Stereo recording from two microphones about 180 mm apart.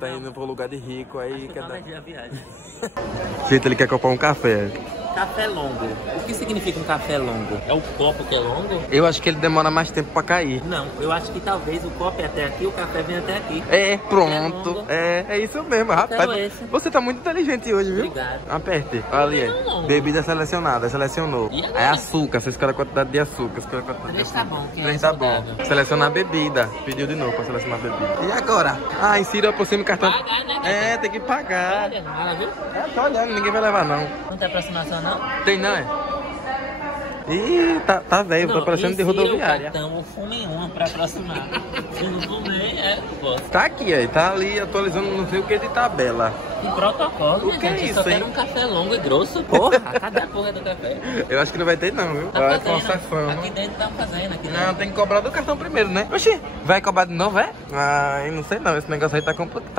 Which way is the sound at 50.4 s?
30° left (ahead or behind).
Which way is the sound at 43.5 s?
10° right (ahead or behind).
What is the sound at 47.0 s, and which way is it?
Speech, 15° left (ahead or behind).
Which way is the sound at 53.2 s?
20° left (ahead or behind).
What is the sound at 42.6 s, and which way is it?
Speech, 25° left (ahead or behind).